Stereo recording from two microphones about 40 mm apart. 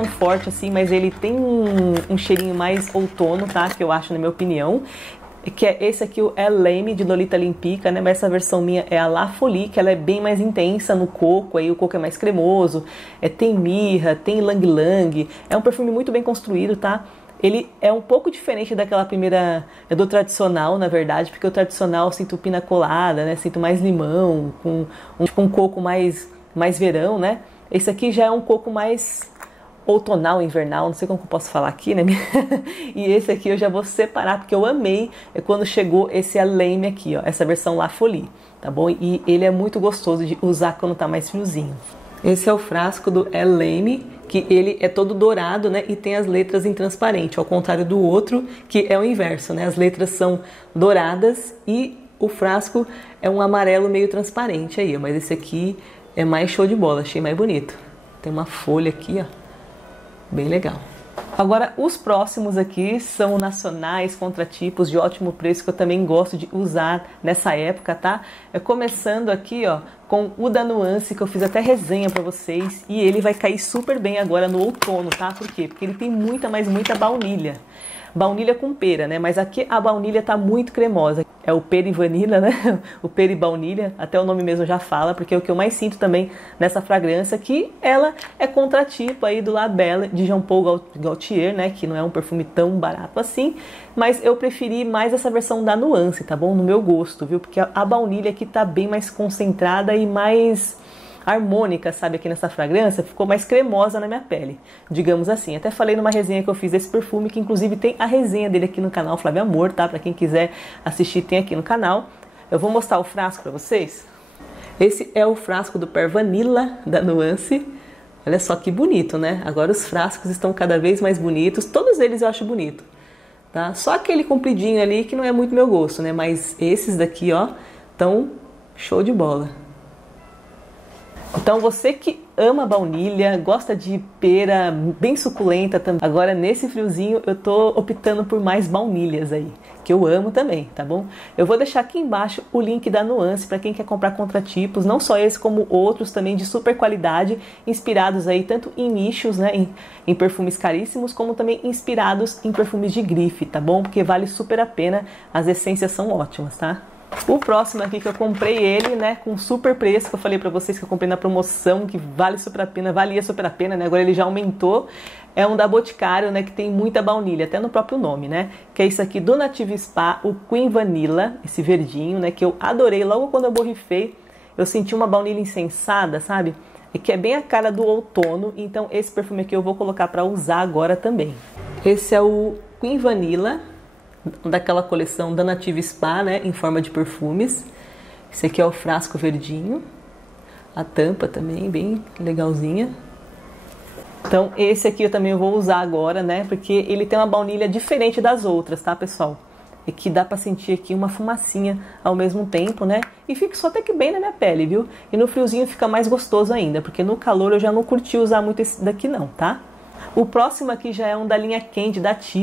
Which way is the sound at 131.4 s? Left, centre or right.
Right.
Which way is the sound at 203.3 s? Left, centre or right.
Right.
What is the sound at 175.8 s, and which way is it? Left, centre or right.
Speech, right.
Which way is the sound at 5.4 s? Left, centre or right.
Right.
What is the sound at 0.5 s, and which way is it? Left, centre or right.
A woman's voice, centre.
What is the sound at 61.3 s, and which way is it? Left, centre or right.
Speech, centre.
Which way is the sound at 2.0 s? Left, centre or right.
Centre.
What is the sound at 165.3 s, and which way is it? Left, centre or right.
Speech, centre.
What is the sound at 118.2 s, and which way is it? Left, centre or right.
Speech, centre.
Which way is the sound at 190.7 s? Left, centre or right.
Centre.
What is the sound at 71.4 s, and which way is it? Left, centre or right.
Speech, centre.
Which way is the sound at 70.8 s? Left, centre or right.
Right.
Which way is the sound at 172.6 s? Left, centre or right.
Centre.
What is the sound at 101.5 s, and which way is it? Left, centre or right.
Speech, right.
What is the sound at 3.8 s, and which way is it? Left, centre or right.
A woman's voice, right.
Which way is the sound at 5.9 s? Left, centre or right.
Centre.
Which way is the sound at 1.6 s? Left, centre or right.
Centre.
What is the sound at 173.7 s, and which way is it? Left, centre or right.
Speech, right.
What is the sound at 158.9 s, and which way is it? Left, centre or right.
Speech, right.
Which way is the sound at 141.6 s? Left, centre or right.
Right.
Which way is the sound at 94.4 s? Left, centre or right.
Centre.